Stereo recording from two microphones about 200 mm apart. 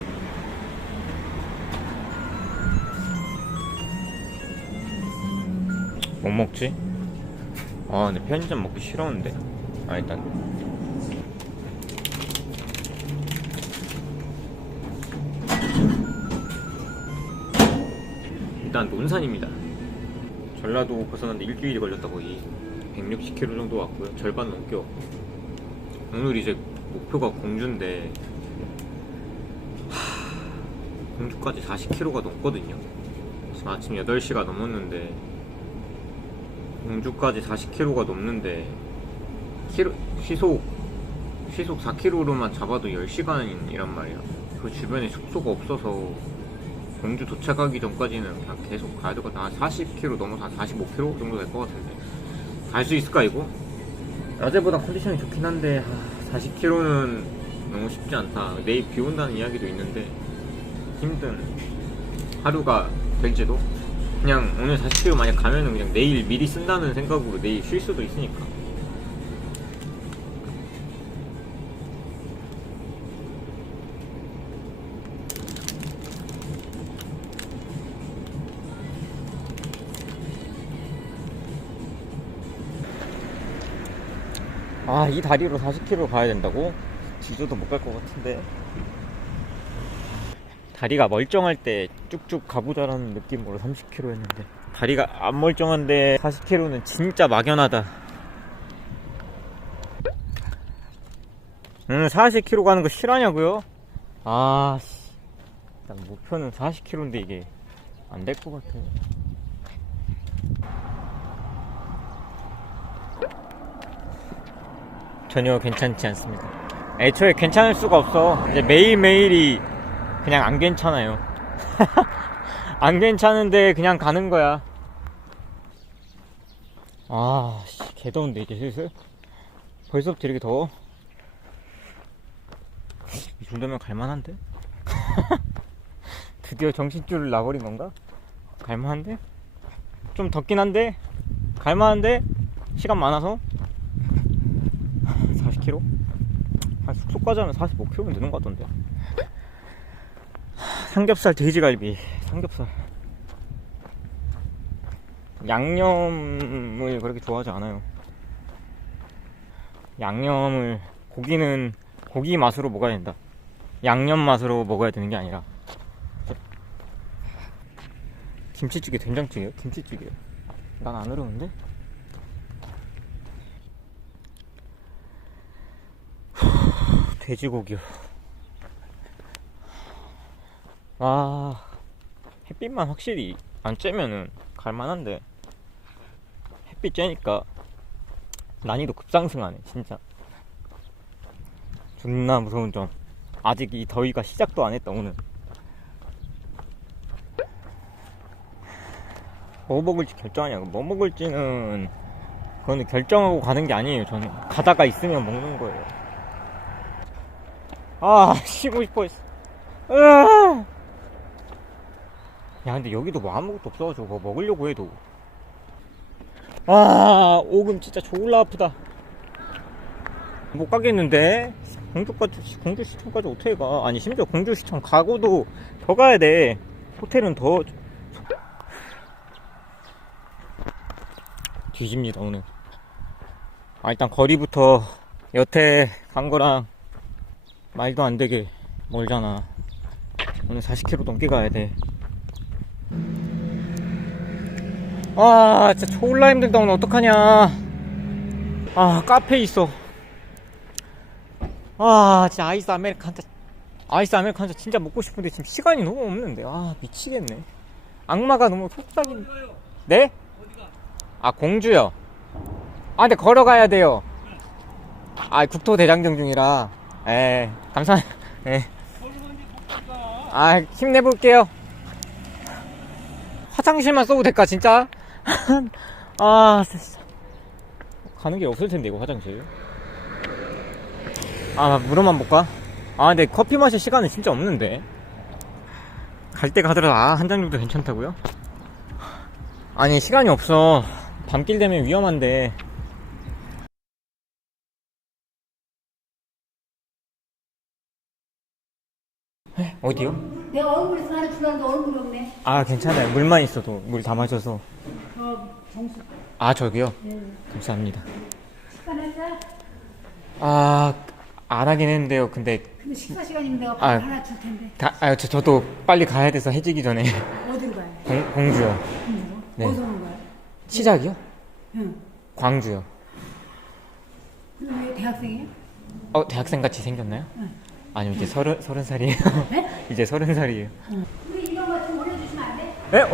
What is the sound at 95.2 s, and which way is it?
Speech, 5° left (ahead or behind).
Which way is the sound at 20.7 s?
10° right (ahead or behind).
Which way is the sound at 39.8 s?
5° right (ahead or behind).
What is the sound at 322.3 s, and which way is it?
Speech, 15° right (ahead or behind).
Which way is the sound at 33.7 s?
Centre (ahead or behind).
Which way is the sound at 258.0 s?
10° left (ahead or behind).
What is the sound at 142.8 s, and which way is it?
Speech, centre (ahead or behind).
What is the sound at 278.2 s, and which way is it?
Speech, 25° left (ahead or behind).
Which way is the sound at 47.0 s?
Centre (ahead or behind).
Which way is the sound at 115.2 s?
5° right (ahead or behind).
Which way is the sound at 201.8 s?
40° right (ahead or behind).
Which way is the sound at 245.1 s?
5° left (ahead or behind).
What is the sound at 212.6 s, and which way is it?
Speech, 10° right (ahead or behind).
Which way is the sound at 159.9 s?
10° right (ahead or behind).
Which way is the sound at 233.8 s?
20° left (ahead or behind).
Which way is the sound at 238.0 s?
20° left (ahead or behind).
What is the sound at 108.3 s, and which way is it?
Speech, 20° right (ahead or behind).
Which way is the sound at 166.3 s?
25° right (ahead or behind).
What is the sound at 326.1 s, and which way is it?
A woman's voice, 5° right (ahead or behind).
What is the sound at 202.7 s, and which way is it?
Speech, 15° right (ahead or behind).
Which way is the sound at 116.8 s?
10° right (ahead or behind).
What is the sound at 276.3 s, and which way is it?
Speech, centre (ahead or behind).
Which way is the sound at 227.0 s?
10° left (ahead or behind).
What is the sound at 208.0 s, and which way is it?
Speech, 5° right (ahead or behind).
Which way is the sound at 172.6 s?
20° right (ahead or behind).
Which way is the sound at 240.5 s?
15° left (ahead or behind).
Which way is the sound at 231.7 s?
25° left (ahead or behind).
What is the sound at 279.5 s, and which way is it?
Vehicle, 60° right (ahead or behind).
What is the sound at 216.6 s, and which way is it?
Speech, 15° right (ahead or behind).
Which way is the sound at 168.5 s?
15° right (ahead or behind).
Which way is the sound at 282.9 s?
10° left (ahead or behind).